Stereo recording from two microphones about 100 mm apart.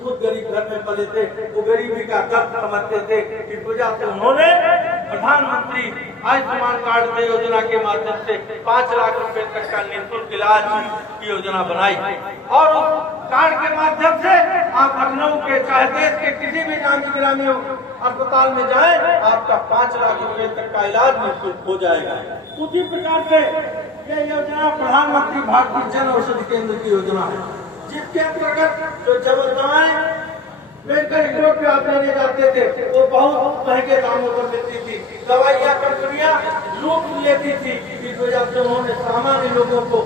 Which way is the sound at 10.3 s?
10° right (ahead or behind).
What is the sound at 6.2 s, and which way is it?
A man's voice, 5° right (ahead or behind).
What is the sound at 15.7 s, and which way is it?
A man's voice, 15° right (ahead or behind).